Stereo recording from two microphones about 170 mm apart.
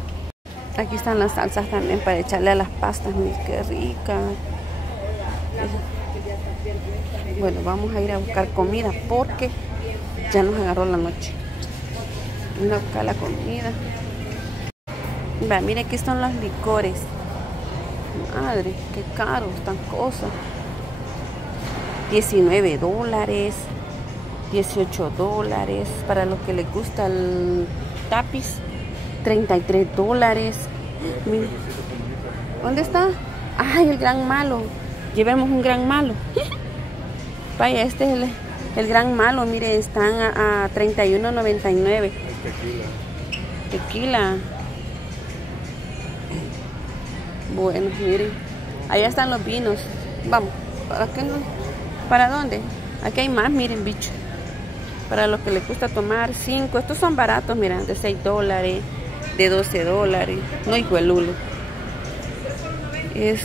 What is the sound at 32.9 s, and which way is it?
A woman's voice, 15° right (ahead or behind).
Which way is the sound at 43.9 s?
5° left (ahead or behind).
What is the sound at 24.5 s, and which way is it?
Speech, centre (ahead or behind).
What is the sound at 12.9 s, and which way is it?
A woman's voice, centre (ahead or behind).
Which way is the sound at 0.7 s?
5° left (ahead or behind).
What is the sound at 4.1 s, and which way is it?
A woman's voice, 5° right (ahead or behind).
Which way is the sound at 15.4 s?
Centre (ahead or behind).